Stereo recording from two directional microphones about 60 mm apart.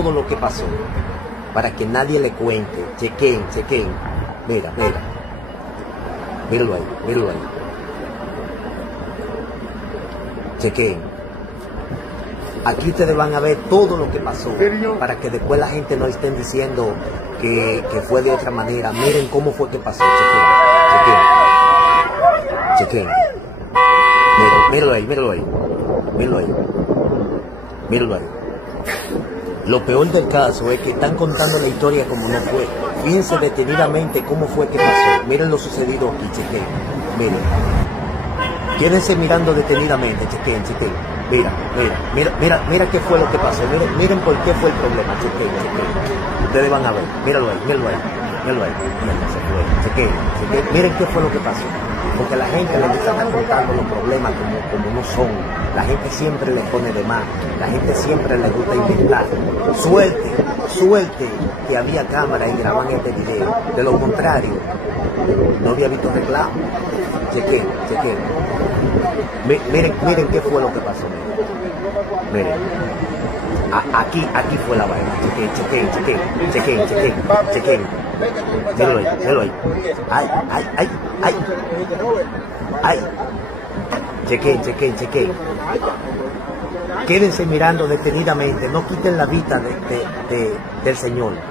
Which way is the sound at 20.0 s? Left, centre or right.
Centre.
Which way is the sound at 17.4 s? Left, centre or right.
Left.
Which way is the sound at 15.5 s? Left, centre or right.
Left.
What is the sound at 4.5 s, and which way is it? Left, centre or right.
Speech, left.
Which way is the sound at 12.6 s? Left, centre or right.
Left.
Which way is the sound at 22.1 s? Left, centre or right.
Left.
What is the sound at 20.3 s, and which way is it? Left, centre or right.
Vehicle, right.